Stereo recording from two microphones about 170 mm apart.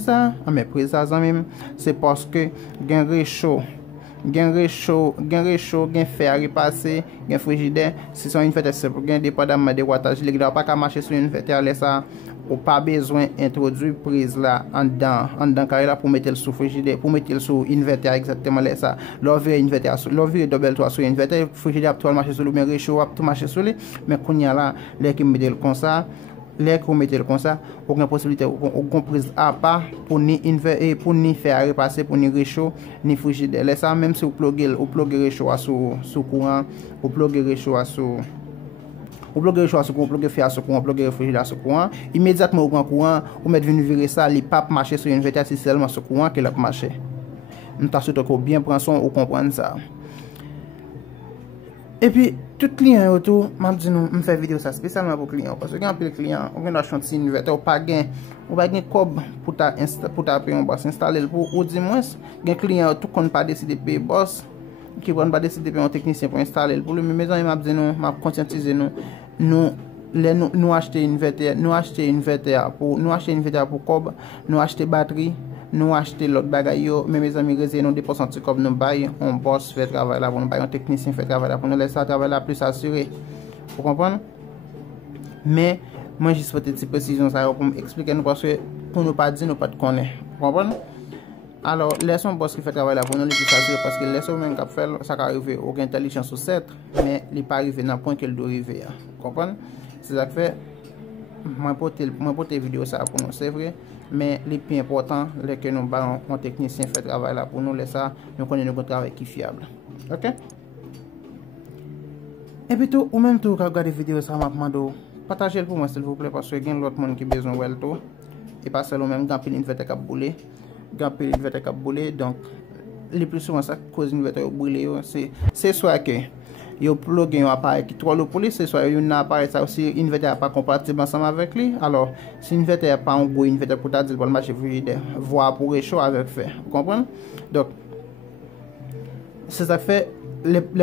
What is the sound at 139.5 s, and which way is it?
Speech, 40° left (ahead or behind).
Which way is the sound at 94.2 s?
30° left (ahead or behind).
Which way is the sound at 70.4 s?
30° left (ahead or behind).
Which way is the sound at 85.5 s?
35° left (ahead or behind).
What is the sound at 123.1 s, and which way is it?
Speech, 35° left (ahead or behind).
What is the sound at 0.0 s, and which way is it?
Speech, 35° left (ahead or behind).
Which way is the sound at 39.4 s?
45° left (ahead or behind).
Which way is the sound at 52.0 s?
40° left (ahead or behind).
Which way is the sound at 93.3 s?
Centre (ahead or behind).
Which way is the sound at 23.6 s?
45° left (ahead or behind).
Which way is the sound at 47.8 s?
50° left (ahead or behind).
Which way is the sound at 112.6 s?
35° left (ahead or behind).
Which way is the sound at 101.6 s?
35° left (ahead or behind).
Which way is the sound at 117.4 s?
35° left (ahead or behind).